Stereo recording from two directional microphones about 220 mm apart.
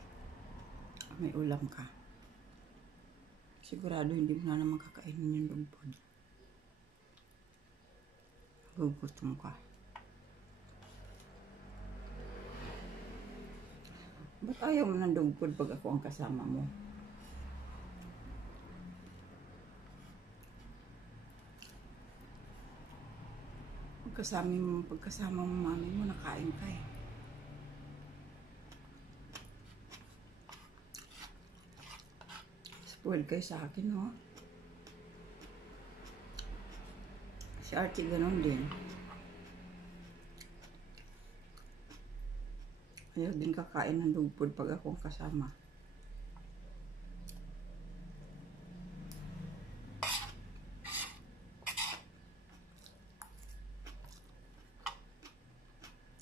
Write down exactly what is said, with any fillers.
may ulam ka. Sigurado hindi mo na naman kakainin yung dog food. Gugutom ka. Ba't ayaw mo ng dog food pag ako ang kasama mo? Pagkasama mo, pagkasama mo mami mo, nakain ka eh. Spoiled kayo sa akin, no? Si Archie ganun din. Ayaw din kakain ng dog food pag akong kasama.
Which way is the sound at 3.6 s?
25° right (ahead or behind).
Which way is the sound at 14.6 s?
15° right (ahead or behind).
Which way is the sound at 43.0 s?
15° right (ahead or behind).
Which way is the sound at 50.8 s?
10° right (ahead or behind).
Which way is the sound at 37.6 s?
15° right (ahead or behind).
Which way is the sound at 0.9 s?
15° right (ahead or behind).